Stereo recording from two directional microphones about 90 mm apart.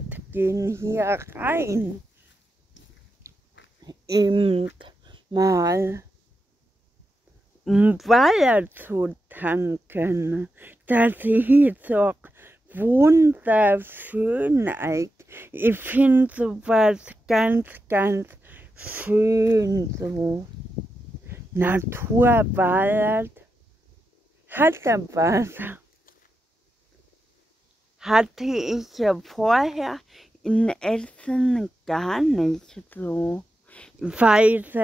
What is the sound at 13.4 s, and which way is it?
Speech, 20° right (ahead or behind).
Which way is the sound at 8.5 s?
20° right (ahead or behind).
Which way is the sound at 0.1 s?
25° right (ahead or behind).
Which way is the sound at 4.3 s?
90° right.